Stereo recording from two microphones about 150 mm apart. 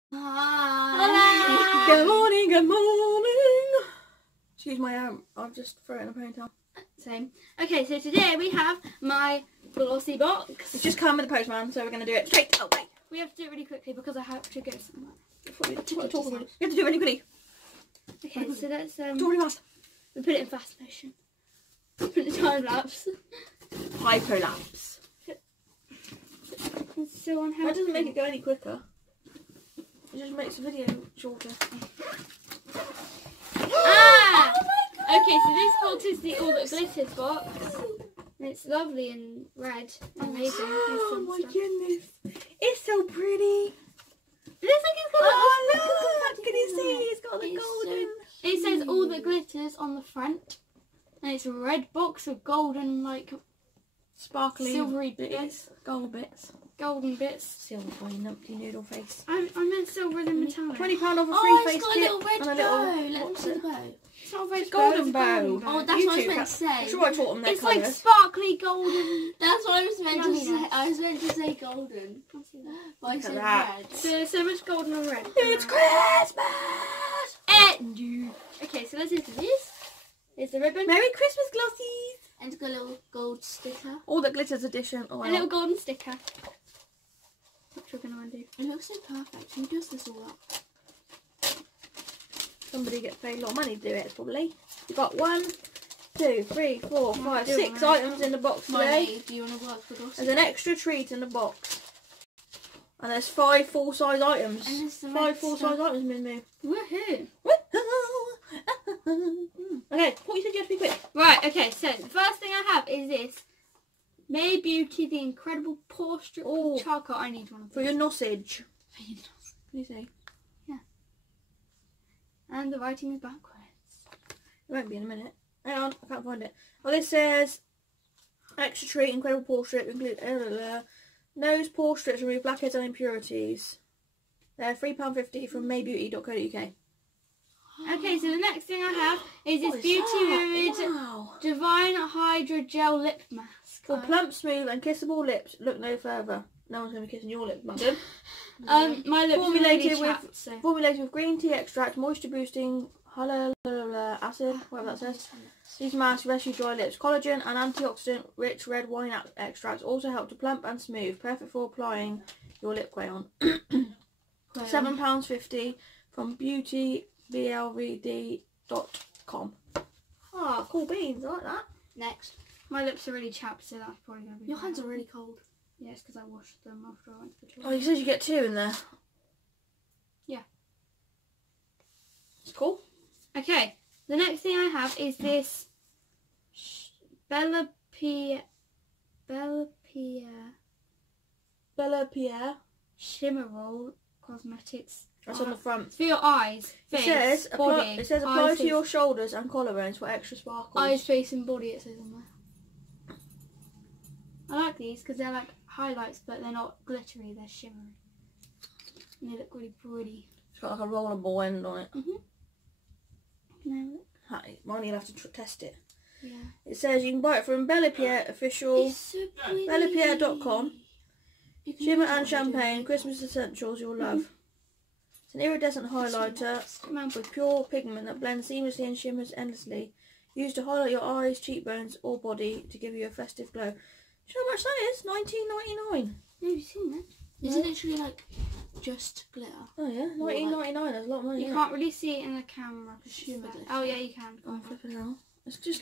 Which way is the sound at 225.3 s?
15° left (ahead or behind).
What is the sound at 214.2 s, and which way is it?
Speech, 10° left (ahead or behind).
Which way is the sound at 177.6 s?
15° left (ahead or behind).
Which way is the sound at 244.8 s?
15° left (ahead or behind).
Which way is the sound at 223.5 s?
15° left (ahead or behind).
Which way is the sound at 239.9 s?
5° left (ahead or behind).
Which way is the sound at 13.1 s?
5° right (ahead or behind).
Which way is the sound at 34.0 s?
Centre (ahead or behind).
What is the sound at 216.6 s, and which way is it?
Speech, 15° left (ahead or behind).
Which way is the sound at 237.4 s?
20° right (ahead or behind).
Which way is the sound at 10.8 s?
15° left (ahead or behind).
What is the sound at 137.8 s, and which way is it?
A woman's voice, 10° right (ahead or behind).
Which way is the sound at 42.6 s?
10° left (ahead or behind).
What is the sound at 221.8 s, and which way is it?
Speech, 20° left (ahead or behind).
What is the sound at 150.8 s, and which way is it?
Speech, 15° left (ahead or behind).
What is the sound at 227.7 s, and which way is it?
Speech, 15° left (ahead or behind).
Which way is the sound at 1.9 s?
20° left (ahead or behind).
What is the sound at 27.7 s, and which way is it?
A woman's voice, 5° left (ahead or behind).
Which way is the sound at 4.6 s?
15° left (ahead or behind).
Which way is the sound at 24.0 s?
15° left (ahead or behind).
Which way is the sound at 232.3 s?
15° left (ahead or behind).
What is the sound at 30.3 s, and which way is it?
Speech, 15° left (ahead or behind).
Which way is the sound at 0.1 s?
25° right (ahead or behind).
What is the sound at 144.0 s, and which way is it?
Speech, 15° left (ahead or behind).